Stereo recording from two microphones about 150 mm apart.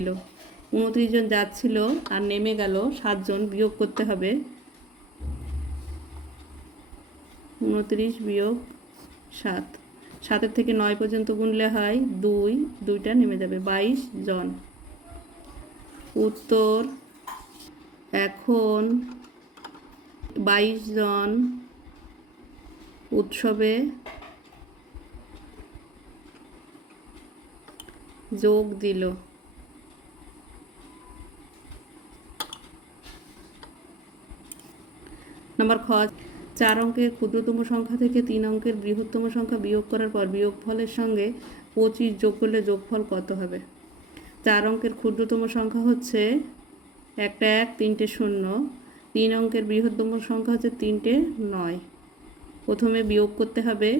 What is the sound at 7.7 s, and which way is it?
Speech, 55° right (ahead or behind).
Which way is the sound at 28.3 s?
60° right (ahead or behind).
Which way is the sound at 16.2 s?
60° right (ahead or behind).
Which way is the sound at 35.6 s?
55° right (ahead or behind).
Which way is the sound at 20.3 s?
60° right (ahead or behind).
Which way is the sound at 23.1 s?
65° right (ahead or behind).